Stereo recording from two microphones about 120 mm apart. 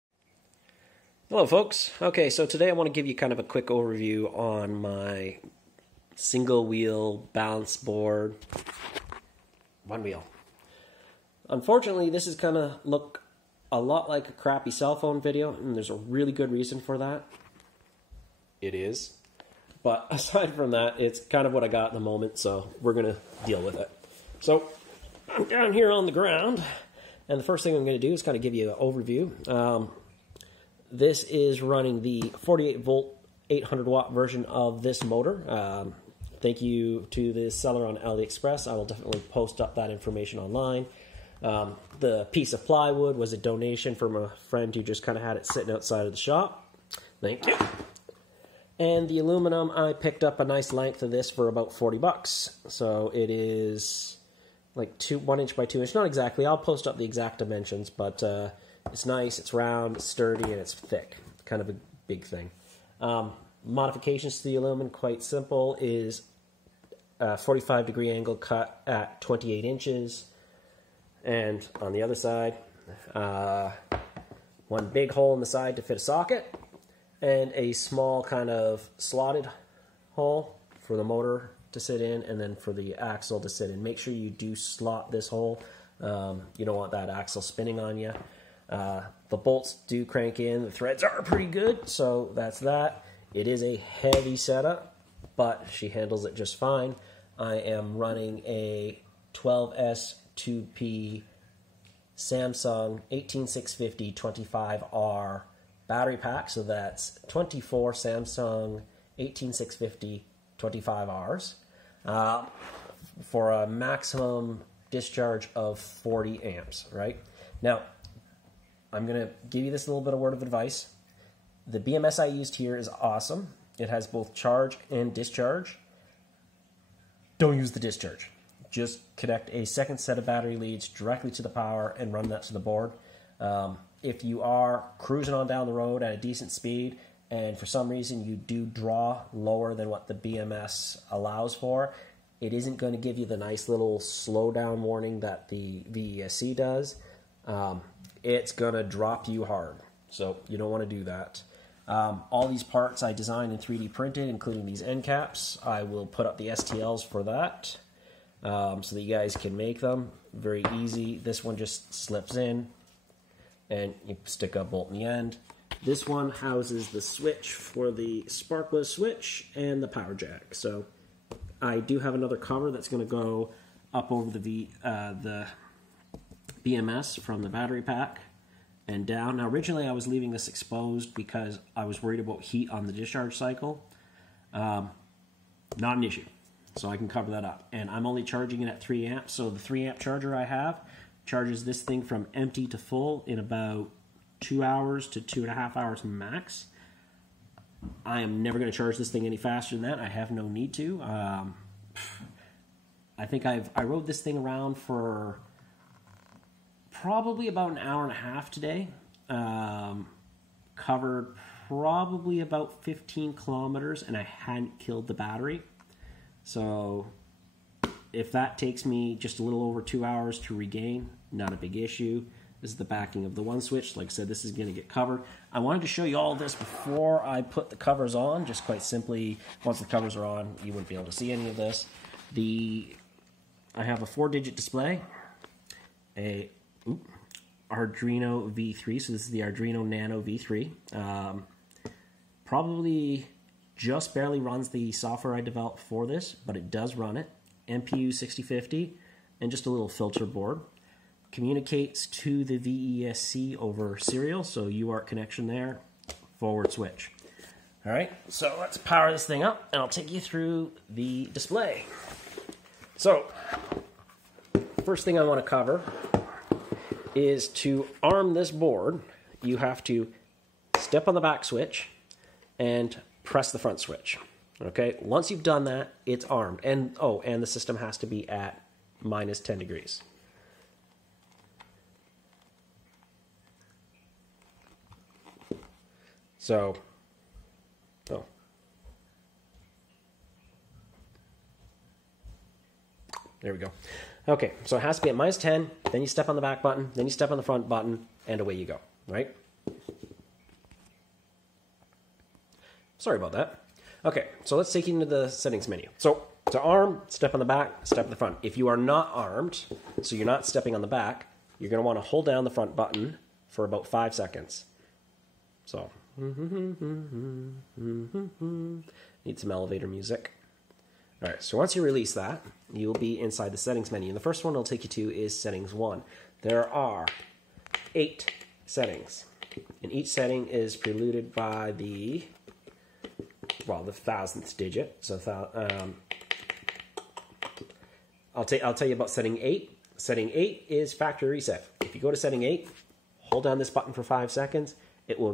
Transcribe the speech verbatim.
Hello folks. Okay, so today I want to give you kind of a quick overview on my single wheel balance board, one wheel. Unfortunately, this is kind of look a lot like a crappy cell phone video, and there's a really good reason for that. It is. But aside from that, it's kind of what I got at the moment, so we're going to deal with it. So I'm down here on the ground, and the first thing I'm going to do is kind of give you an overview. Um, This is running the forty-eight volt, eight hundred watt version of this motor. Um, thank you to the seller on AliExpress. I will definitely post up that information online. Um, the piece of plywood was a donation from a friend who just kind of had it sitting outside of the shop. Thank you. And the aluminum, I picked up a nice length of this for about forty bucks. So it is like two, one inch by two inch. Not exactly. I'll post up the exact dimensions, but uh, it's nice, it's round, it's sturdy, and it's thick. Kind of a big thing. Um, modifications to the aluminum, quite simple, is a forty-five degree angle cut at twenty-eight inches. And on the other side, uh, one big hole in the side to fit a socket, and a small kind of slotted hole for the motor to sit in, and then for the axle to sit in. Make sure you do slot this hole. Um, you don't want that axle spinning on you. Uh, the bolts do crank in. The threads are pretty good, so that's that. It is a heavy setup, but she handles it just fine. I am running a twelve S two P Samsung eighteen six fifty twenty-five R battery pack, so that's twenty-four Samsung eighteen six fifty twenty-five Rs uh, for a maximum discharge of forty amps, right? Now, I'm going to give you this little bit of word of advice. The B M S I used here is awesome. It has both charge and discharge. Don't use the discharge. Just connect a second set of battery leads directly to the power and run that to the board. Um, if you are cruising on down the road at a decent speed and for some reason you do draw lower than what the B M S allows for, it isn't going to give you the nice little slowdown warning that the V E S C does. Um, it's going to drop you hard, so you don't want to do that. Um, all these parts I designed and three D printed, including these end caps. I will put up the S T Ls for that, um, so that you guys can make them. Very easy. This one just slips in, and you stick a bolt in the end. This one houses the switch for the sparkless switch and the power jack. So I do have another cover that's going to go up over the V, uh, the B M S from the battery pack and down. Now originally I was leaving this exposed because I was worried about heat on the discharge cycle. Um, not an issue. So I can cover that up. And I'm only charging it at three amps. So the three amp charger I have charges this thing from empty to full in about two hours to two and a half hours max. I am never going to charge this thing any faster than that. I have no need to. Um, I think I've I rode this thing around for probably about an hour and a half today. Um, covered probably about fifteen kilometers, and I hadn't killed the battery. So if that takes me just a little over two hours to regain, not a big issue. This is the backing of the one switch. Like I said, this is going to get covered. I wanted to show you all this before I put the covers on, just quite simply, once the covers are on, you wouldn't be able to see any of this. The I have a four-digit display, a oop, Arduino V three, so this is the Arduino Nano V three. Um, probably just barely runs the software I developed for this, but it does run it. M P U sixty fifty, and just a little filter board. Communicates to the V E S C over serial, so U A R T connection there, forward switch. All right, so let's power this thing up, and I'll take you through the display. So, first thing I want to cover is to arm this board, you have to step on the back switch and press the front switch. Okay, once you've done that, it's armed. And oh, and the system has to be at minus ten degrees. So, oh. There we go. Okay, so it has to be at minus ten, then you step on the back button, then you step on the front button, and away you go, right? Sorry about that. Okay, so let's take you into the settings menu. So, to arm, step on the back, step on the front. If you are not armed, so you're not stepping on the back, you're going to want to hold down the front button for about five seconds. So, need some elevator music. All right, so once you release that, you'll be inside the settings menu. And the first one it'll take you to is settings one. There are eight settings, and each setting is preluded by the, well, the thousandth digit. So um, I'll, I'll tell you about setting eight. Setting eight is factory reset. If you go to setting eight, hold down this button for five seconds, it will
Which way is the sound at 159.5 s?
40° left (ahead or behind).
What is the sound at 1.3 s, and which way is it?
Speech, 25° left (ahead or behind).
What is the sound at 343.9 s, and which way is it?
Speech, 25° left (ahead or behind).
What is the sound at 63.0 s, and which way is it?
Speech, 55° left (ahead or behind).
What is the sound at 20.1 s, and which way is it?
Speech, 70° left (ahead or behind).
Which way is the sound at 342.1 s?
Centre (ahead or behind).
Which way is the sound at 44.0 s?
35° left (ahead or behind).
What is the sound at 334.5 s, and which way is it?
Speech, centre (ahead or behind).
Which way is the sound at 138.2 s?
30° left (ahead or behind).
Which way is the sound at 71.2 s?
20° left (ahead or behind).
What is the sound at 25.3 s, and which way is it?
Speech, 70° left (ahead or behind).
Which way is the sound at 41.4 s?
90° left.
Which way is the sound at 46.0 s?
60° left (ahead or behind).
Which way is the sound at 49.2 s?
35° left (ahead or behind).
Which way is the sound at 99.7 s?
55° left (ahead or behind).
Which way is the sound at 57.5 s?
35° left (ahead or behind).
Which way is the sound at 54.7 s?
35° left (ahead or behind).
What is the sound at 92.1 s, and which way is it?
Speech, 25° left (ahead or behind).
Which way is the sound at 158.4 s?
50° left (ahead or behind).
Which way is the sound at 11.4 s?
55° left (ahead or behind).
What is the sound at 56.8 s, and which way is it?
Speech, 50° left (ahead or behind).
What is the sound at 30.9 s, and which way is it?
Speech, 60° left (ahead or behind).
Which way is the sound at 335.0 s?
15° left (ahead or behind).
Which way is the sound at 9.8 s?
Centre (ahead or behind).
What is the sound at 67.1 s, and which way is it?
Speech, 30° left (ahead or behind).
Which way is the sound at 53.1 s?
50° left (ahead or behind).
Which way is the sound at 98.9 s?
50° left (ahead or behind).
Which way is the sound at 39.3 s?
80° left.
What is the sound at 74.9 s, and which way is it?
Speech, 25° left (ahead or behind).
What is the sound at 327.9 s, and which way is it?
Speech, 20° left (ahead or behind).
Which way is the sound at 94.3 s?
30° left (ahead or behind).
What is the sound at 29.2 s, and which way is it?
Speech, 90° left.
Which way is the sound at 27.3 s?
75° left (ahead or behind).